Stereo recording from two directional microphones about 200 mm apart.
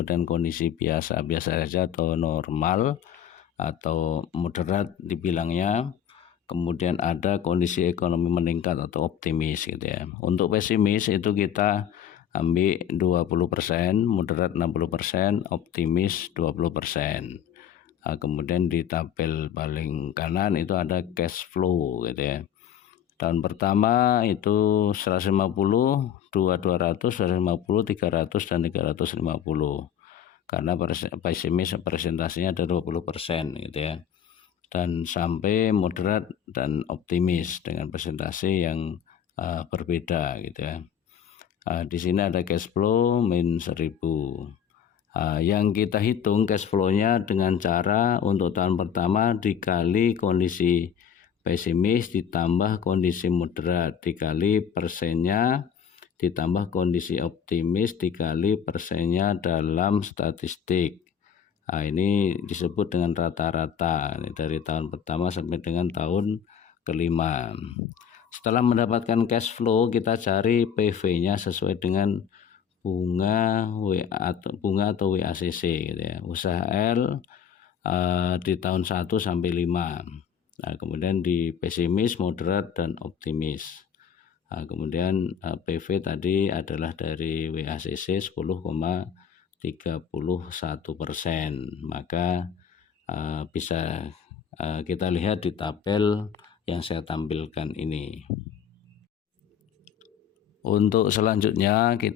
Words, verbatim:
dan kondisi biasa biasa saja atau normal atau moderat dibilangnya. Kemudian ada kondisi ekonomi meningkat atau optimis gitu ya. Untuk pesimis itu kita ambil dua puluh persen, moderat enam puluh persen, optimis dua puluh persen. Nah, kemudian di tabel paling kanan itu ada cash flow gitu ya. Tahun pertama itu seratus lima puluh, dua ribu dua ratus, seratus lima puluh, tiga ratus dan tiga ratus lima puluh. Karena pesimis presentasinya ada dua puluh persen gitu ya. Dan sampai moderat dan optimis dengan presentasi yang uh, berbeda gitu ya. Uh, di sini ada cash flow min seribu. Uh, yang kita hitung cash flow-nya dengan cara untuk tahun pertama dikali kondisi pesimis ditambah kondisi moderat dikali persennya ditambah kondisi optimis dikali persennya dalam statistik. Nah, ini disebut dengan rata-rata dari tahun pertama sampai dengan tahun kelima. Setelah mendapatkan cash flow, kita cari P V-nya sesuai dengan bunga W A atau bunga atau W A C C gitu ya. Usaha L uh, di tahun satu sampai lima. Nah, kemudian di pesimis, moderat dan optimis. Nah, kemudian uh, P V tadi adalah dari W A C C sepuluh koma tiga puluh satu persen. Maka uh, bisa uh, kita lihat di tabel yang saya tampilkan ini. Untuk selanjutnya kita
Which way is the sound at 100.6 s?
45° left (ahead or behind).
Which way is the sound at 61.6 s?
40° left (ahead or behind).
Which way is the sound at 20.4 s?
45° left (ahead or behind).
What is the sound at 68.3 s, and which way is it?
Speech, 40° left (ahead or behind).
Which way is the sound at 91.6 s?
30° left (ahead or behind).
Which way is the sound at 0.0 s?
45° left (ahead or behind).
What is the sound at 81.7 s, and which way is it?
Speech, 40° left (ahead or behind).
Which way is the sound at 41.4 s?
45° left (ahead or behind).